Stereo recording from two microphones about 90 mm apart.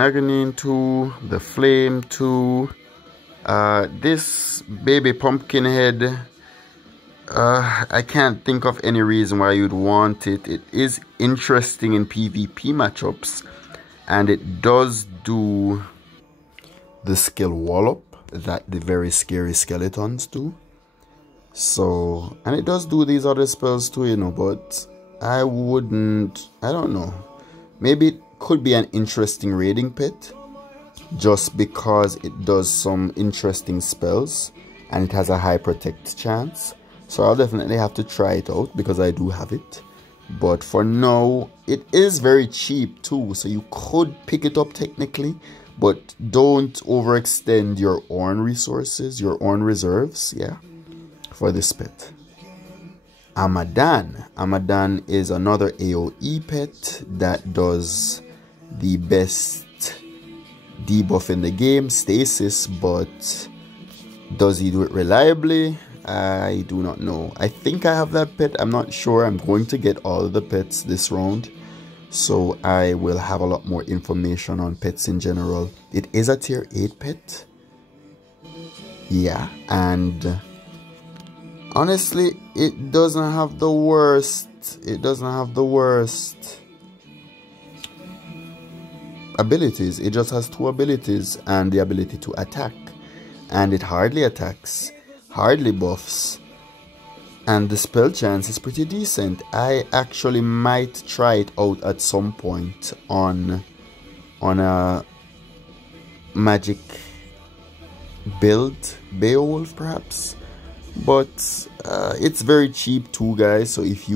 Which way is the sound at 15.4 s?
20° left (ahead or behind).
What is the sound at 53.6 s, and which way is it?
Speech, 35° left (ahead or behind).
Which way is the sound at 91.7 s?
40° left (ahead or behind).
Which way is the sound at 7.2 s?
15° left (ahead or behind).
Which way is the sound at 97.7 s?
45° left (ahead or behind).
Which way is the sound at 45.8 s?
50° left (ahead or behind).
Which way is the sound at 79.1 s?
40° left (ahead or behind).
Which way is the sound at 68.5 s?
35° left (ahead or behind).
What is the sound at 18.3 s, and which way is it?
Speech, 20° left (ahead or behind).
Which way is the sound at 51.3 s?
40° left (ahead or behind).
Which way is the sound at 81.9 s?
45° left (ahead or behind).